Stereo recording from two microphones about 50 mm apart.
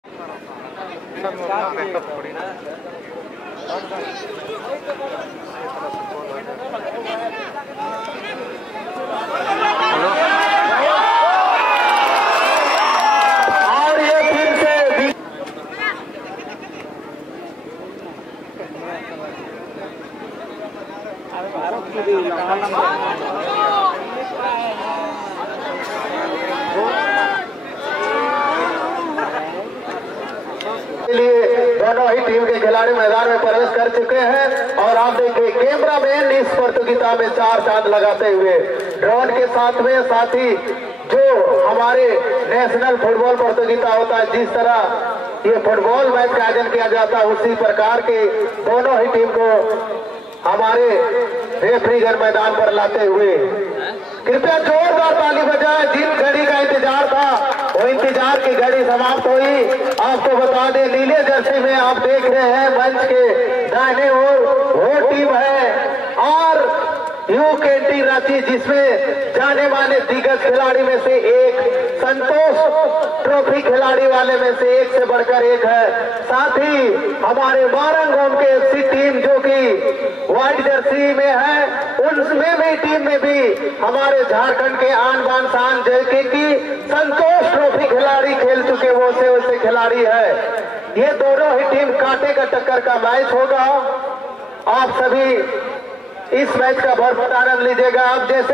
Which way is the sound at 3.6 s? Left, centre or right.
Centre.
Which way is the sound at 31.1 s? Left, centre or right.
Centre.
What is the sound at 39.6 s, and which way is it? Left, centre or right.
A man's voice, centre.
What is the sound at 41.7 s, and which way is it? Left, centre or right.
A man's voice, right.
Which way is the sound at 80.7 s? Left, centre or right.
Centre.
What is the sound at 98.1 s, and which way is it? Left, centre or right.
Speech, right.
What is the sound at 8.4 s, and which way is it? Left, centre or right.
Chatter, centre.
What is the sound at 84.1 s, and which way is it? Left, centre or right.
A man's voice, centre.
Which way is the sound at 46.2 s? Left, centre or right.
Centre.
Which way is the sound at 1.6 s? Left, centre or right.
Centre.